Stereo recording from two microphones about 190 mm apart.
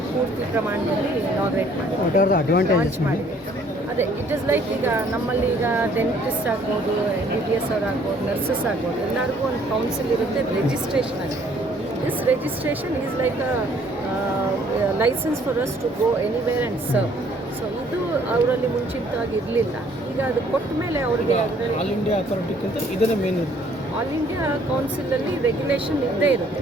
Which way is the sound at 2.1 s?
45° left (ahead or behind).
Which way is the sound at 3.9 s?
10° right (ahead or behind).